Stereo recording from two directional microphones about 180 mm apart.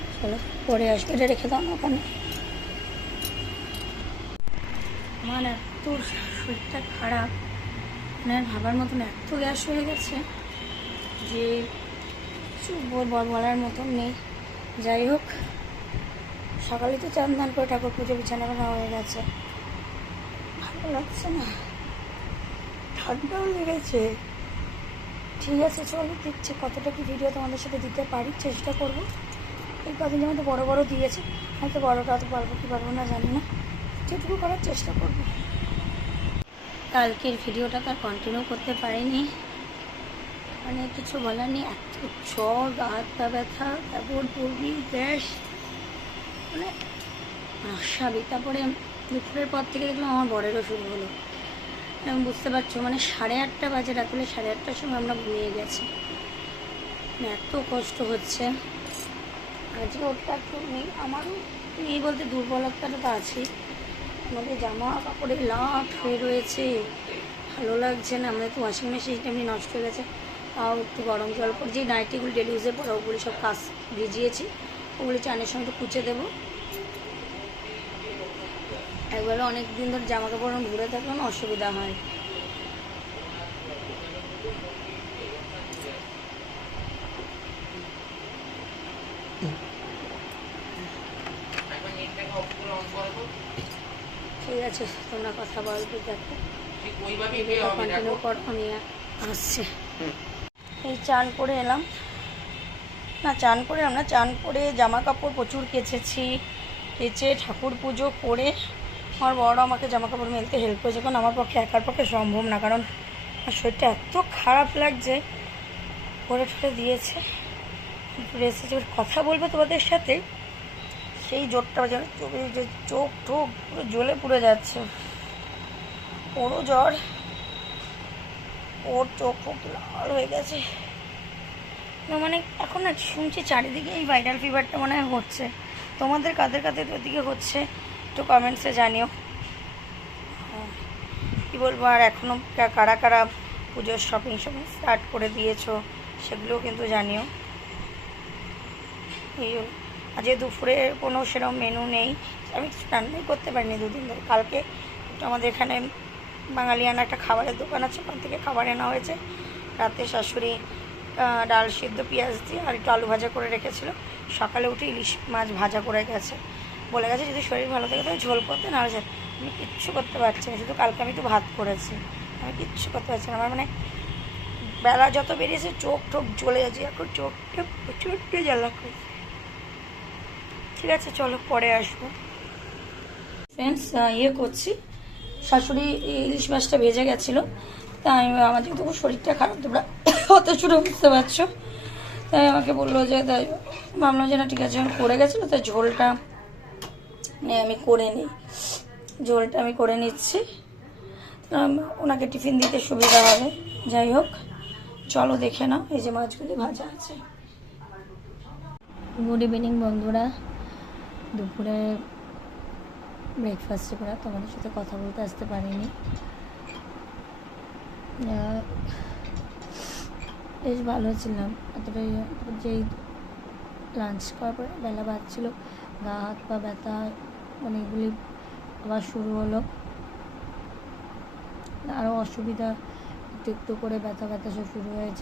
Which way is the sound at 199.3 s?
15° right (ahead or behind).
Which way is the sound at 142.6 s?
5° right (ahead or behind).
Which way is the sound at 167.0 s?
20° right (ahead or behind).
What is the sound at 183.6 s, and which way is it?
A woman's voice, centre (ahead or behind).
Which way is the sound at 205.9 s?
15° right (ahead or behind).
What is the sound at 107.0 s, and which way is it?
A woman's voice, centre (ahead or behind).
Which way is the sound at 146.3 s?
15° right (ahead or behind).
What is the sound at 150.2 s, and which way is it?
Speech, 15° right (ahead or behind).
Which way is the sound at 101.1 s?
Centre (ahead or behind).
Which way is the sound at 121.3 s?
10° right (ahead or behind).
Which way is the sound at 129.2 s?
15° left (ahead or behind).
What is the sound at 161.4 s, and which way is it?
Speech, 20° right (ahead or behind).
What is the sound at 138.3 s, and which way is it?
A woman's voice, 10° right (ahead or behind).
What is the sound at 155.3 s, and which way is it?
Speech, 15° right (ahead or behind).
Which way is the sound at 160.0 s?
15° right (ahead or behind).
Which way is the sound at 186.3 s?
5° right (ahead or behind).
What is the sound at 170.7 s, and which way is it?
A woman's voice, 15° right (ahead or behind).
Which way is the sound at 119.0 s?
10° right (ahead or behind).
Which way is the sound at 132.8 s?
10° right (ahead or behind).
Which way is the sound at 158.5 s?
5° right (ahead or behind).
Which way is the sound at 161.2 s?
5° left (ahead or behind).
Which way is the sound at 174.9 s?
15° right (ahead or behind).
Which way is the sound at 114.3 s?
10° right (ahead or behind).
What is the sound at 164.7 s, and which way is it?
A woman's voice, 15° right (ahead or behind).